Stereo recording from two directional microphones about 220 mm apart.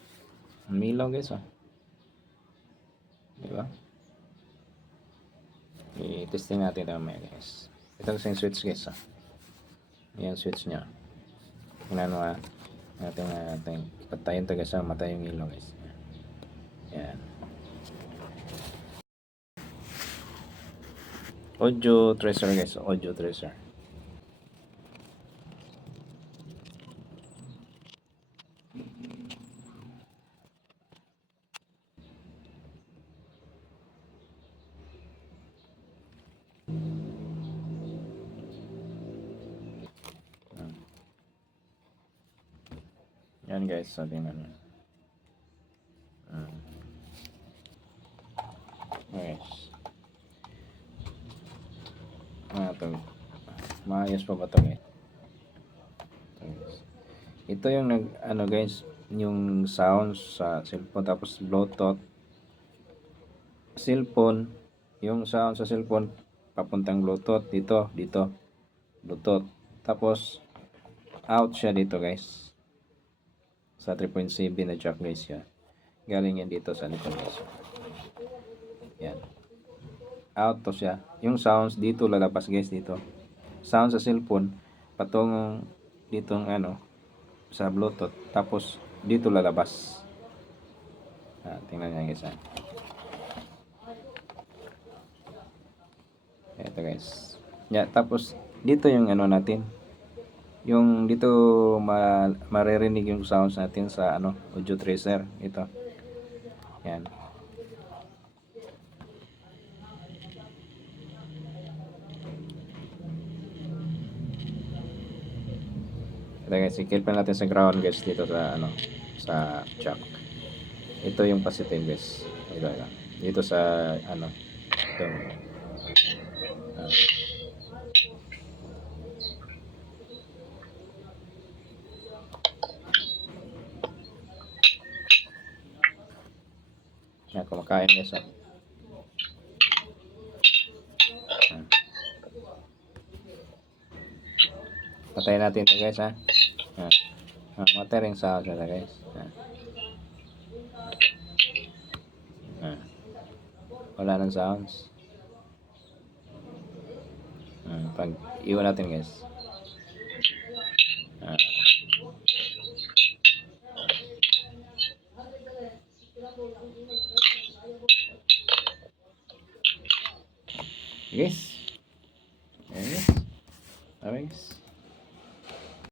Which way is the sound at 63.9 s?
Centre (ahead or behind).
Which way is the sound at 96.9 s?
15° right (ahead or behind).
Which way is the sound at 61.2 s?
5° left (ahead or behind).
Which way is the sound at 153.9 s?
15° right (ahead or behind).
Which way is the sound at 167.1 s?
25° right (ahead or behind).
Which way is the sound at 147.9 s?
15° right (ahead or behind).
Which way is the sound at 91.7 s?
5° right (ahead or behind).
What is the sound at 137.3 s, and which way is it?
Speech, 15° right (ahead or behind).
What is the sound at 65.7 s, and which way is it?
Speech, 10° right (ahead or behind).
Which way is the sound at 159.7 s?
25° right (ahead or behind).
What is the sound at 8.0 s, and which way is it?
Speech, 5° left (ahead or behind).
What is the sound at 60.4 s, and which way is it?
Speech, 10° right (ahead or behind).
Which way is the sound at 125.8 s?
10° right (ahead or behind).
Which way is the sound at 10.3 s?
10° left (ahead or behind).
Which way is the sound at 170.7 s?
25° right (ahead or behind).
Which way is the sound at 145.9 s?
15° right (ahead or behind).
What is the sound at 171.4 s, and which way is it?
Computer keyboard, 25° right (ahead or behind).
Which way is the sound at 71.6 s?
5° left (ahead or behind).